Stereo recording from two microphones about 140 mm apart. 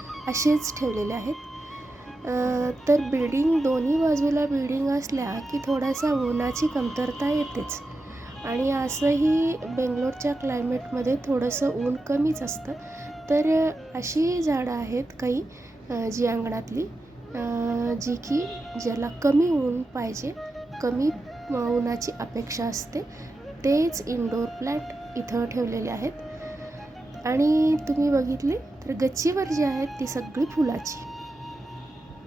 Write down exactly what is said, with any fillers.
असेच ठेवलेले आहेत. तर बिल्डिंग दोन्ही बाजूला बिल्डिंग असल्या की थोडासा उन्हाची कमतरता येतेच. आणि असंही बेंगलोरच्या क्लायमेटमध्ये थोडंसं ऊन कमीच असतं. तर अशी झाडं आहेत काही जी अंगणातली जी की ज्याला कमी ऊन पाहिजे, कमी उन्हाची अपेक्षा असते, तेच इंडोर प्लांट इथं ठेवलेले आहेत. आणि तुम्ही बघितले तर गच्चीवर जी आहेत ती सगळी फुलाची.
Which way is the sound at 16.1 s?
20° right (ahead or behind).